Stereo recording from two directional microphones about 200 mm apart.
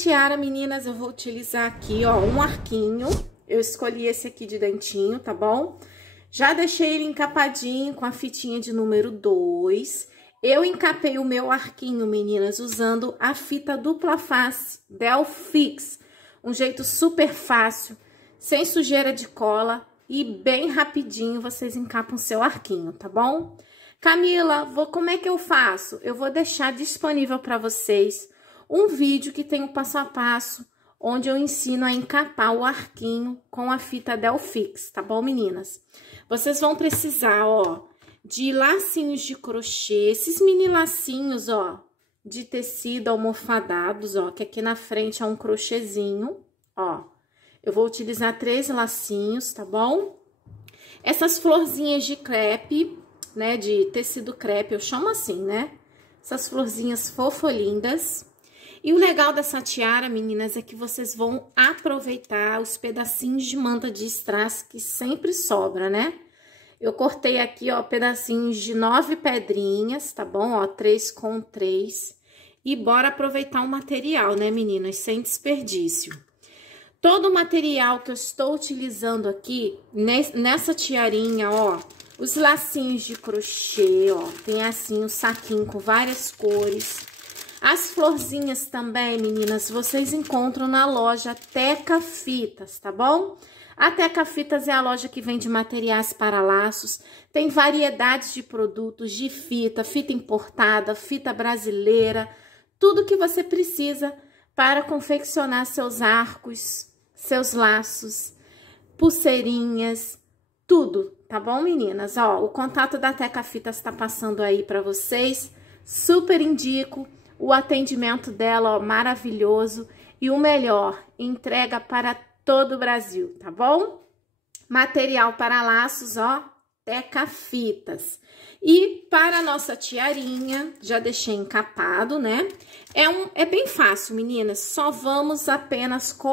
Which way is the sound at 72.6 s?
35° right (ahead or behind).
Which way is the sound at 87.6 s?
25° right (ahead or behind).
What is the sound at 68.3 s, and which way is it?
Speech, 15° right (ahead or behind).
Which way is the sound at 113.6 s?
10° right (ahead or behind).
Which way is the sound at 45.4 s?
15° right (ahead or behind).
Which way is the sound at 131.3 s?
15° right (ahead or behind).